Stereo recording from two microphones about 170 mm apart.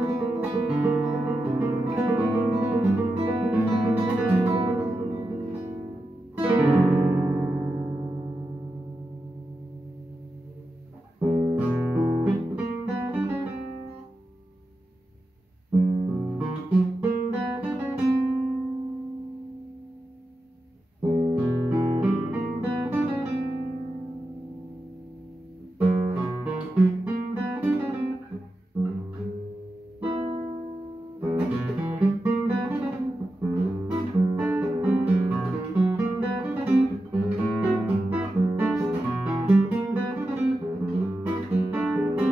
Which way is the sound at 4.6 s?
25° right (ahead or behind).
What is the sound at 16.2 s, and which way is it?
Guitar, 10° right (ahead or behind).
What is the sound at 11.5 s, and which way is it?
Music, 10° right (ahead or behind).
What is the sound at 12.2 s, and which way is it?
Guitar, 10° right (ahead or behind).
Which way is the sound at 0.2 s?
10° right (ahead or behind).